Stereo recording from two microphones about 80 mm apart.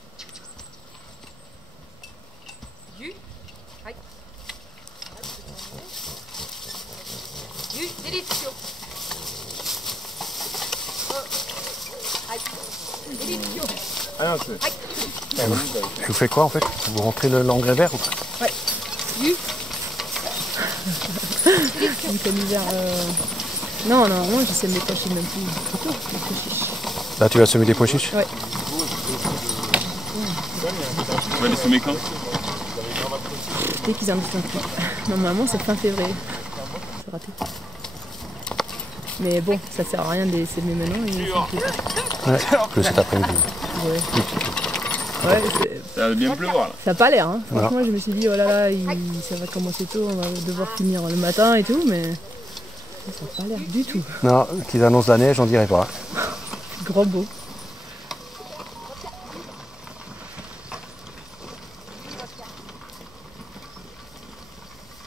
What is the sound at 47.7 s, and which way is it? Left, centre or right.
Speech, right.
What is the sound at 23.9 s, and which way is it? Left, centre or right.
Speech, right.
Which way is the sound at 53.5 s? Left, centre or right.
Right.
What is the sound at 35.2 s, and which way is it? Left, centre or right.
Speech, right.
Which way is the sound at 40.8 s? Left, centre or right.
Centre.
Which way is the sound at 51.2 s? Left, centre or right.
Right.